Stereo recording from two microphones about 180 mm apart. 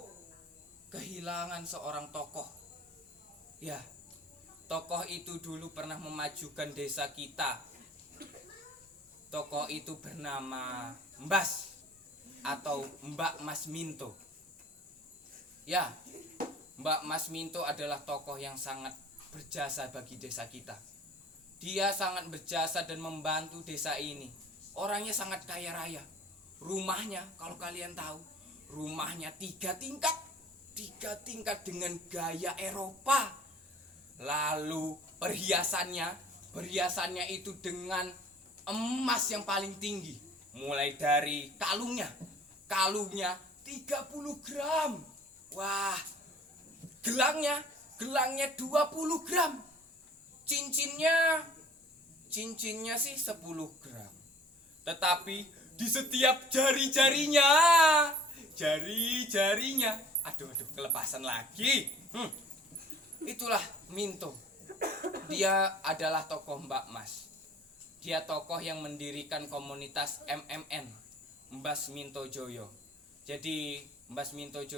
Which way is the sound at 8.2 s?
60° right (ahead or behind).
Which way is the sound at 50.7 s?
10° right (ahead or behind).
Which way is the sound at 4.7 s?
5° right (ahead or behind).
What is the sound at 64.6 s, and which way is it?
Cough, 60° right (ahead or behind).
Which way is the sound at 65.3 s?
5° right (ahead or behind).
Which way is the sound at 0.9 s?
5° right (ahead or behind).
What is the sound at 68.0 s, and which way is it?
Speech, centre (ahead or behind).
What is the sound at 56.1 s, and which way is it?
Speech, 5° right (ahead or behind).